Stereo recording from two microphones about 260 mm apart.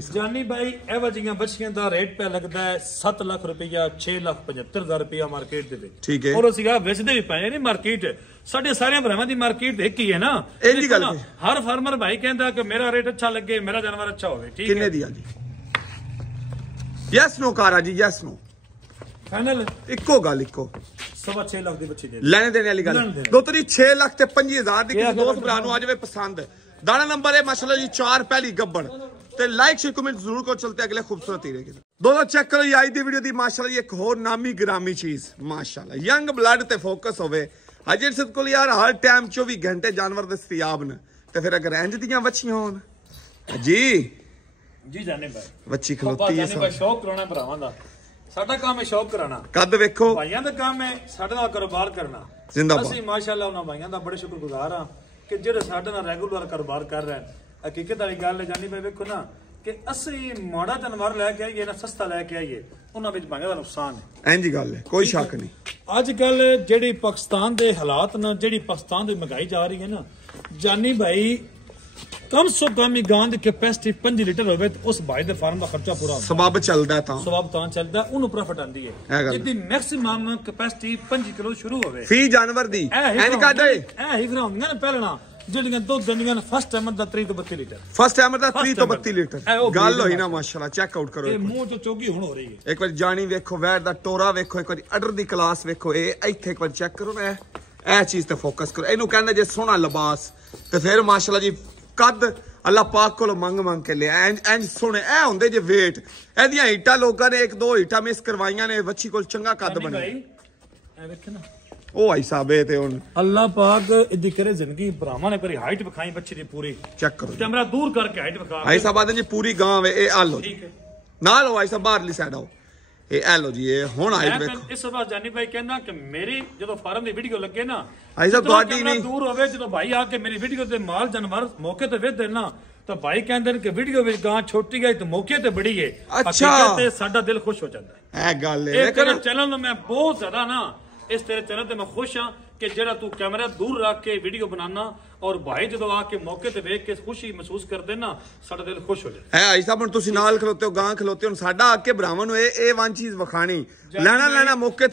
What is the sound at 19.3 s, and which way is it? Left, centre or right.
Speech, centre.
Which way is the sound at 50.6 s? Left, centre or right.
Centre.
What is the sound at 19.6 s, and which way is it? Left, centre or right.
Speech, centre.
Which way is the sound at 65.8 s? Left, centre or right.
Left.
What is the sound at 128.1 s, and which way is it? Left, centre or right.
A man's voice, centre.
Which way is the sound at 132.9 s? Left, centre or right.
Centre.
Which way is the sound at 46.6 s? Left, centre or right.
Left.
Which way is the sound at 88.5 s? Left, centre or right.
Centre.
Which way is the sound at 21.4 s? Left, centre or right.
Centre.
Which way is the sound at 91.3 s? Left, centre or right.
Right.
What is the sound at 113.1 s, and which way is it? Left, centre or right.
A man's voice, centre.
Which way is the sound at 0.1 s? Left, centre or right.
Centre.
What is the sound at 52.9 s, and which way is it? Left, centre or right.
A man's voice, centre.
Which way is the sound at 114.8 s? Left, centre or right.
Centre.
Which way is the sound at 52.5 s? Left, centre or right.
Centre.